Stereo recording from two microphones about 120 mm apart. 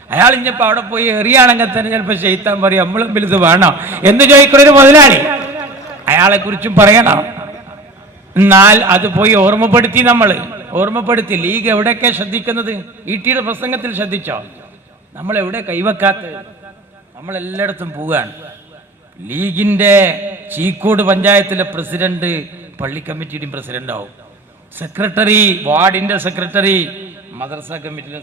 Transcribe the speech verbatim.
അയാൾ ഇഞ്ഞപ്പോൾ അവിടെ പോയി എറിയാണെങ്കിൽ തന്നെ ചിലപ്പോൾ ശൈത്താൻ പറയും നമ്മളും വലുത് വേണം എന്ന് ചോദിക്കുന്നൊരു മുതലാളി അയാളെ കുറിച്ചും പറയണം. എന്നാൽ അത് പോയി ഓർമ്മപ്പെടുത്തി, നമ്മൾ ഓർമ്മപ്പെടുത്തി. ലീഗ് എവിടെയൊക്കെ ശ്രദ്ധിക്കുന്നത്? ഈട്ടിയുടെ പ്രസംഗത്തിൽ ശ്രദ്ധിച്ചോ? നമ്മൾ എവിടെ കൈവെക്കാത്തത്? നമ്മളെല്ലായിടത്തും പോവുകയാണ്. ലീഗിന്റെ ചീക്കോട് പഞ്ചായത്തിലെ പ്രസിഡന്റ് പള്ളി കമ്മിറ്റിയുടെയും പ്രസിഡന്റ് ആവും, സെക്രട്ടറി വാർഡിന്റെ സെക്രട്ടറി മദ്രസ കമ്മിറ്റിയുടെ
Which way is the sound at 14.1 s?
20° right (ahead or behind).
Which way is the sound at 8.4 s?
20° right (ahead or behind).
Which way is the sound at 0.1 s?
20° right (ahead or behind).